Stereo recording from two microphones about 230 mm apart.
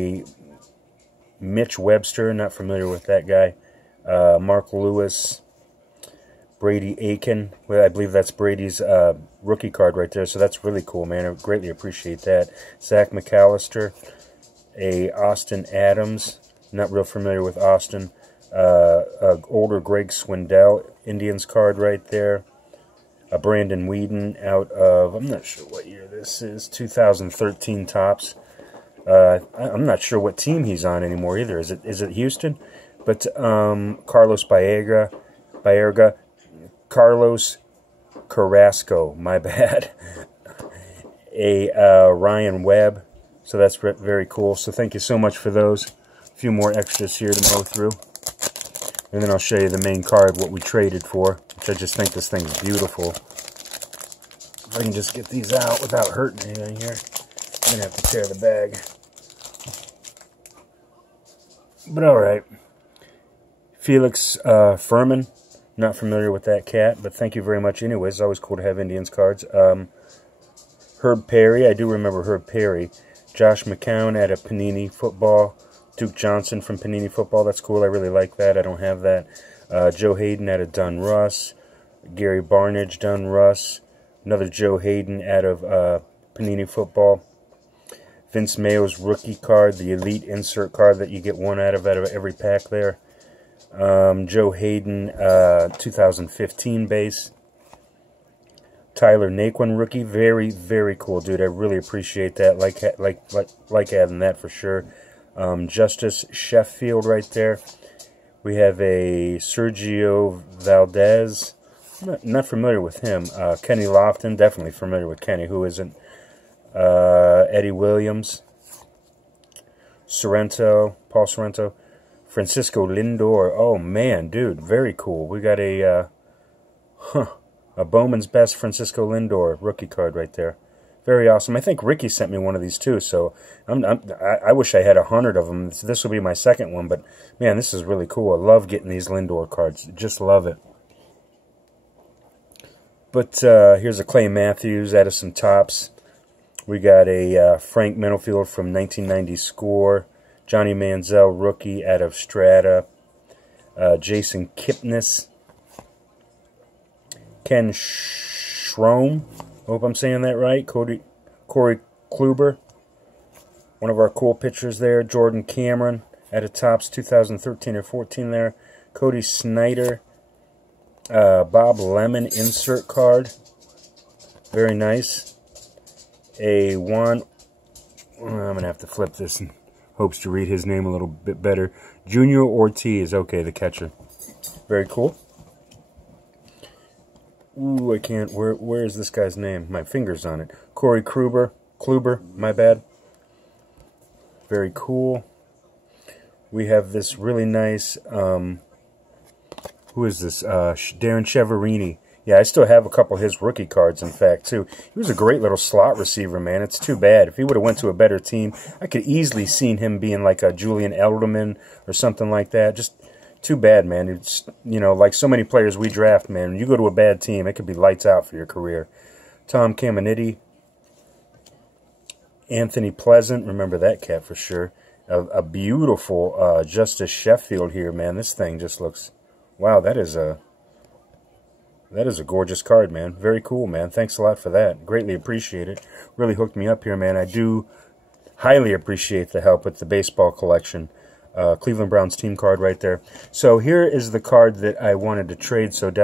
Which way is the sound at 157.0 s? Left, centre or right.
Centre.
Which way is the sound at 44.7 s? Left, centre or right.
Centre.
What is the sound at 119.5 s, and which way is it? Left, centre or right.
Speech, centre.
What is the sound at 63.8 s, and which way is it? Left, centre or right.
Speech, centre.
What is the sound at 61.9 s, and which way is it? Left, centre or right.
Speech, centre.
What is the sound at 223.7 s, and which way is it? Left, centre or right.
Speech, centre.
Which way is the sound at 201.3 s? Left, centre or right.
Centre.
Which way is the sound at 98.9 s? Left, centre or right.
Centre.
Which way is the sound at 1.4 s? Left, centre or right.
Centre.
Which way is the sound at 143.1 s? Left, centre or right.
Centre.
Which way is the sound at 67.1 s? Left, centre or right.
Centre.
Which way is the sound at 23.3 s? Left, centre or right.
Centre.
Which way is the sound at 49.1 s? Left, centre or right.
Centre.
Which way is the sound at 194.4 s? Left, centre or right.
Centre.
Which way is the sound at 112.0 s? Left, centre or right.
Centre.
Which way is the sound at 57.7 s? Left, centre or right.
Centre.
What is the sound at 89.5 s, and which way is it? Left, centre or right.
Speech, centre.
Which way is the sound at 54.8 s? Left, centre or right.
Centre.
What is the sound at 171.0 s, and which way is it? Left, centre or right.
Speech, centre.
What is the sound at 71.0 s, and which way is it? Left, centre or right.
Speech, centre.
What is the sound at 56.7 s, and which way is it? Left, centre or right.
Crumpling, left.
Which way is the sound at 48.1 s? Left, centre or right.
Centre.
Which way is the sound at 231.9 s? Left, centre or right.
Centre.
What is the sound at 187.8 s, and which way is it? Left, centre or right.
Speech, centre.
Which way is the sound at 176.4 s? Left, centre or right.
Centre.